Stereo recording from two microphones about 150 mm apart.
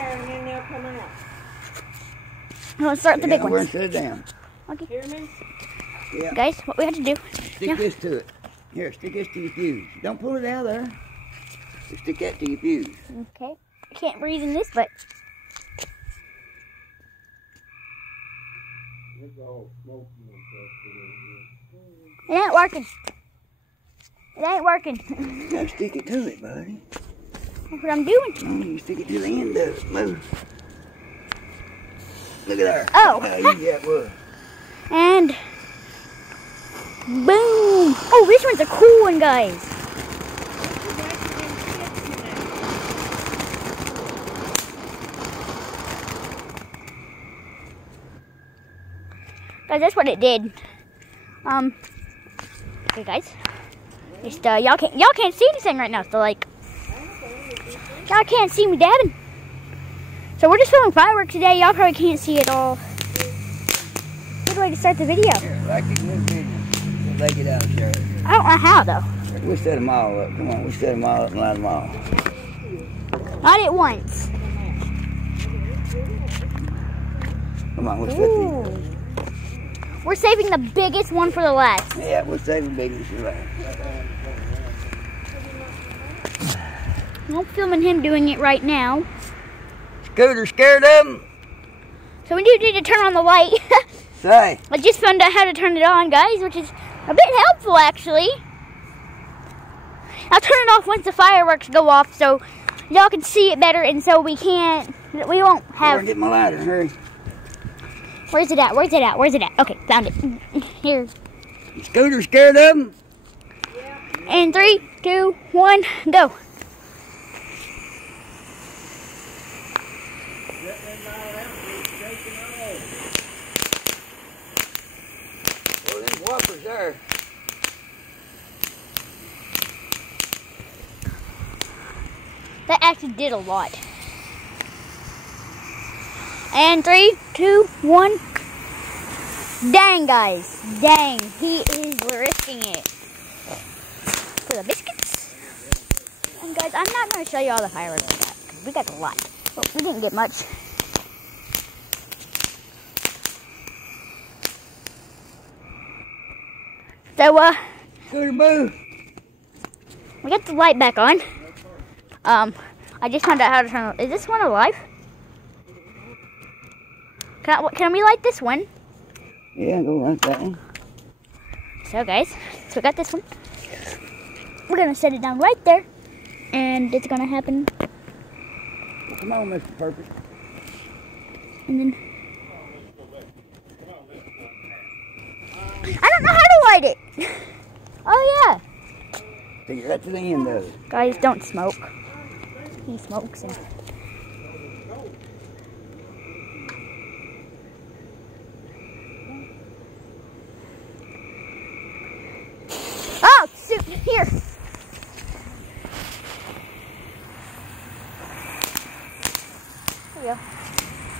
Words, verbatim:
And then they'll come out. No, start with the big ones. Instead of down. Okay. Hear me? Yeah. Guys, what we have to do. Stick yeah. this to it. Here, stick this to your fuse. Don't pull it out of there. Just stick that to your fuse. Okay. I can't breathe in this, but. It's all smoky and stuff. It ain't working. It ain't working. Now stick it to it, buddy. That's what I'm doing. Oh, you stick it to the end of it. Move. Look at there. Oh. Uh, yeah, it was. And boom. Oh, this one's a cool one, guys. Guys, that's what it did. Um. Okay, guys. Just uh, y'all can't y'all can't see anything right now, so like y'all can't see me dabbing. So we're just filming fireworks today. Y'all probably can't see it all. Good way to start the video. Here, like it in the video. We'll leg it out and share it. I don't know how though. We set them all up. Come on, we set them all up and line them all. Not at once. Come on, we'll set these. We're saving the biggest one for the last. Yeah, we're saving the biggest for the last. I'm filming him doing it right now. Scooter scared of him. So we do need to turn on the light. Say. I just found out how to turn it on, guys, which is a bit helpful, actually. I'll turn it off once the fireworks go off, so y'all can see it better, and so we can't, we won't have... I'll get my lighter, hurry. Where's it at? Where's it at? Where's it at? Okay, found it. Here. Scooter scared of him? Yeah. And three, two, one, go. Well, them whoppers there. That actually did a lot. And three, two, one. Dang, guys. Dang. He is risking it. For the biscuits. And guys, I'm not going to show you all the fireworks we got. Because we got a lot. But we didn't get much. So, uh. Scooter, move. We got the light back on. Um, I just found out how to turn it. Is this one alive? Can, I, can we light this one? Yeah, go light that one. So guys, so we got this one. We're going to set it down right there. And it's going to happen. Come on, Mister Purpose. And then... I don't know how to light it. Oh, yeah. Take it right to the end of it. Guys, don't smoke. He smokes and... Oh, shoot, here. There we go.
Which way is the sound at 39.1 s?
Centre (ahead or behind).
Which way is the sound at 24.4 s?
20° right (ahead or behind).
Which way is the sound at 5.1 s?
60° right (ahead or behind).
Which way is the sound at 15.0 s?
30° right (ahead or behind).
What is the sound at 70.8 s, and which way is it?
Speech, 85° left.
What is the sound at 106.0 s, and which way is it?
Speech, 30° left (ahead or behind).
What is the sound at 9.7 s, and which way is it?
Speech, 20° right (ahead or behind).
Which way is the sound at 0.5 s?
10° right (ahead or behind).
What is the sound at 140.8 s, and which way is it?
Speech, 10° left (ahead or behind).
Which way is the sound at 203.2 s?
15° right (ahead or behind).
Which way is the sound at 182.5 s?
40° right (ahead or behind).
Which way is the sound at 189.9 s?
35° left (ahead or behind).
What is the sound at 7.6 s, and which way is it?
Speech, 15° right (ahead or behind).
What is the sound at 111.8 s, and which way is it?
Speech, 55° left (ahead or behind).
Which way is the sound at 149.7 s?
25° left (ahead or behind).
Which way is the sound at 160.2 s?
5° left (ahead or behind).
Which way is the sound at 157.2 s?
10° left (ahead or behind).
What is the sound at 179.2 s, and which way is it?
Speech, 90° right.